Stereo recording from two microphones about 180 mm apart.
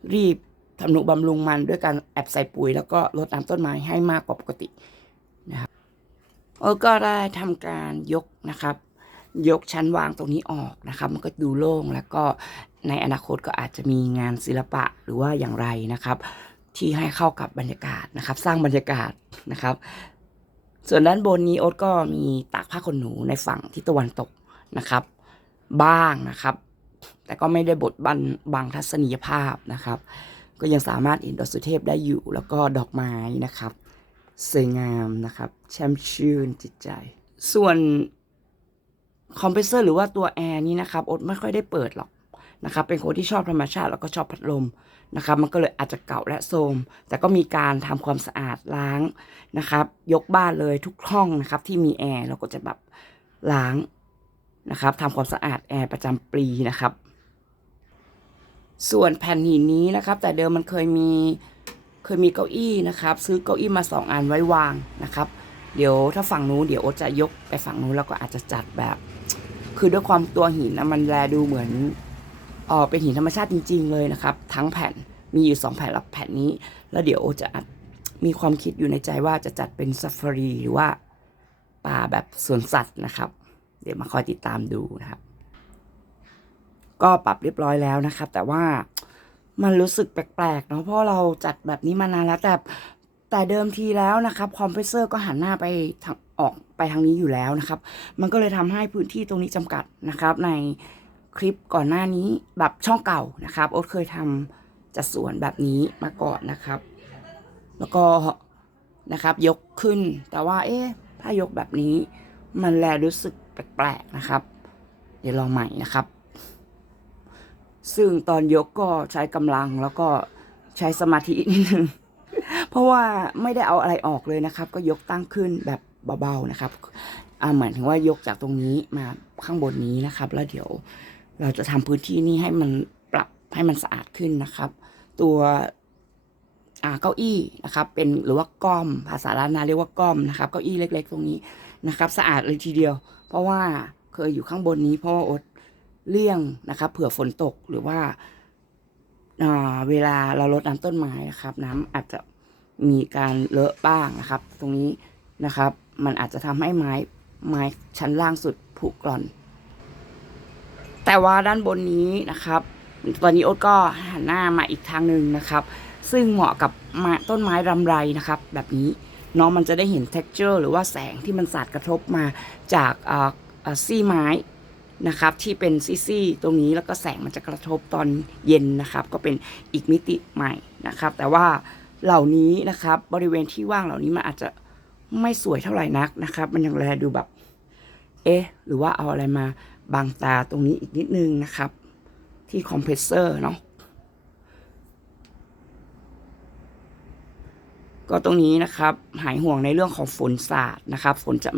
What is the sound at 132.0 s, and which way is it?
Speech, 30° right (ahead or behind).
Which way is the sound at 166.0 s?
10° left (ahead or behind).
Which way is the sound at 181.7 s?
20° right (ahead or behind).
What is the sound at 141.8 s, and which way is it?
Speech, 30° right (ahead or behind).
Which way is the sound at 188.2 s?
10° right (ahead or behind).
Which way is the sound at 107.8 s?
25° right (ahead or behind).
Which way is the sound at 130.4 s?
45° right (ahead or behind).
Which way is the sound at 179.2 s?
5° left (ahead or behind).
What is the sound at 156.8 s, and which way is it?
Speech, 15° right (ahead or behind).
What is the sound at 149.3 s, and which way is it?
Speech, 45° right (ahead or behind).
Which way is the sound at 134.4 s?
25° right (ahead or behind).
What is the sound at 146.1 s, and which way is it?
Speech, 20° right (ahead or behind).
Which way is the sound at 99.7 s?
20° right (ahead or behind).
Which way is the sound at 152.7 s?
35° right (ahead or behind).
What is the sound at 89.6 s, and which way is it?
Speech, 10° right (ahead or behind).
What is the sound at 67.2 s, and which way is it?
Speech, 25° right (ahead or behind).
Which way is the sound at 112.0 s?
10° right (ahead or behind).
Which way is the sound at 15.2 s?
10° left (ahead or behind).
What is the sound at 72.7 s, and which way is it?
Speech, 20° right (ahead or behind).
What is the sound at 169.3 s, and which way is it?
A man's voice, 35° right (ahead or behind).